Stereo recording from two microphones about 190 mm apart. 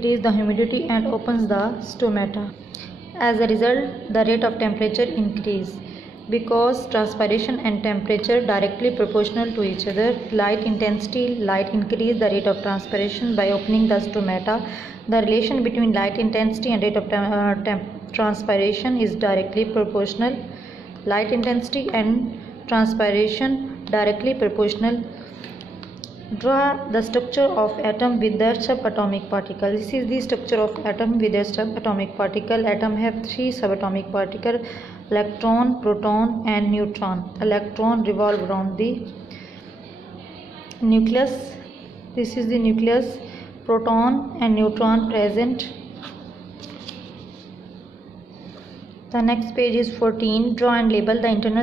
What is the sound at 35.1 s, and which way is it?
A woman's voice, 15° left (ahead or behind).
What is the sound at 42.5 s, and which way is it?
A woman's voice, 15° left (ahead or behind).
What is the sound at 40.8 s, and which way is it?
A woman's voice, 20° left (ahead or behind).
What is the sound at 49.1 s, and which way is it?
A woman's voice, 15° left (ahead or behind).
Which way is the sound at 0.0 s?
20° left (ahead or behind).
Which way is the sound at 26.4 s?
20° left (ahead or behind).